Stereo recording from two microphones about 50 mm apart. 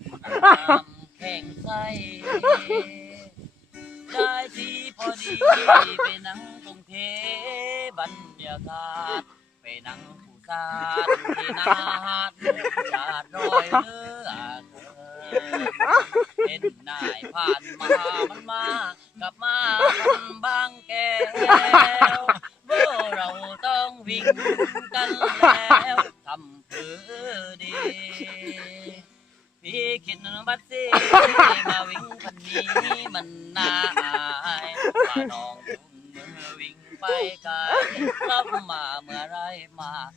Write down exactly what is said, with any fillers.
แข่งไส้ได้ที่พอดีไปนั่งตรงเทบรรยากาศไปนั่งผู้สานที่นาดจาดรอยเรือเห็นนายผ่านมามันมากลับมาบางแก้วเมื่อเราต้องวิ่งกันแล้วทำเพื่อดีพี่คิดบัดซี่มาวิ่งพันนี้มันน่าอายว่าน้องเมื่อวิ่งไปไกลกลับมาเมื่อไรมา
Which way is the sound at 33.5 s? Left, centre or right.
Centre.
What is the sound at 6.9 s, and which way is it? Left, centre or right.
Male singing, right.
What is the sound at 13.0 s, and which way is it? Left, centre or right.
Speech, right.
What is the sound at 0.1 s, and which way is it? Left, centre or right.
Speech, right.